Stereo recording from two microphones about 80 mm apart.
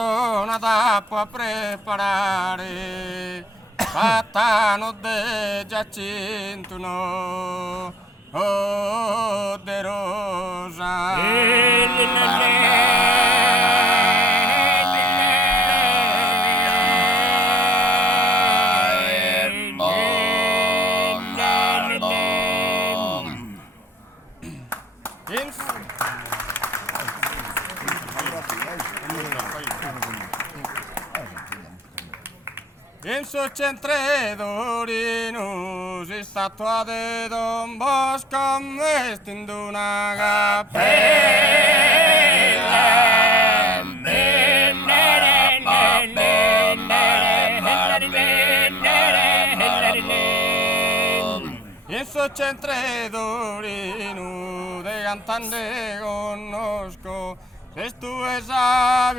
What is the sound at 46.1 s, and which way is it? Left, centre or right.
Music, left.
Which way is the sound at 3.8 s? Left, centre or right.
Centre.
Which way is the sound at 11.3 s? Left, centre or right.
Right.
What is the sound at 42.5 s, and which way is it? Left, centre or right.
Music, centre.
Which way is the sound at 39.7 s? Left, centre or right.
Centre.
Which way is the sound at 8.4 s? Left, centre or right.
Centre.